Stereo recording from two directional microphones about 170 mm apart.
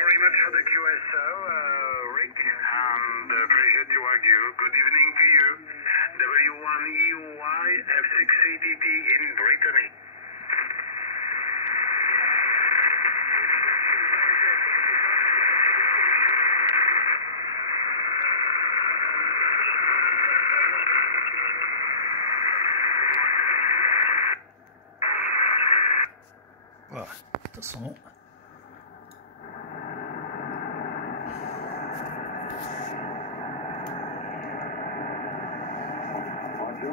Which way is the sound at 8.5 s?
15° right (ahead or behind).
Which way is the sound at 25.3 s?
35° left (ahead or behind).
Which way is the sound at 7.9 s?
40° left (ahead or behind).